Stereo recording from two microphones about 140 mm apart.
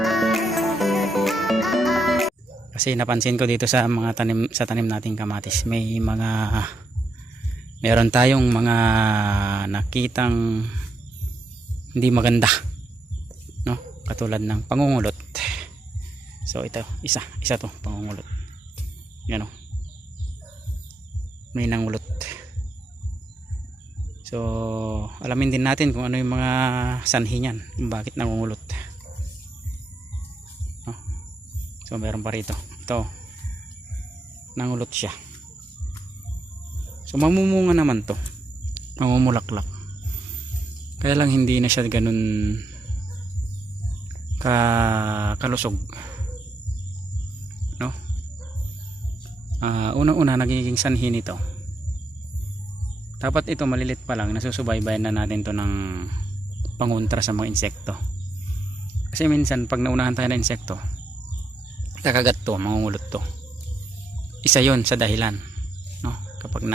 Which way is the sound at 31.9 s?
20° right (ahead or behind).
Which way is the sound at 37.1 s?
10° right (ahead or behind).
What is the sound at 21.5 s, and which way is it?
Speech, 15° right (ahead or behind).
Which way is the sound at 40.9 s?
25° right (ahead or behind).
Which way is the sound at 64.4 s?
15° right (ahead or behind).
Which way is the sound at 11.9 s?
15° right (ahead or behind).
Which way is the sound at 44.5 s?
20° right (ahead or behind).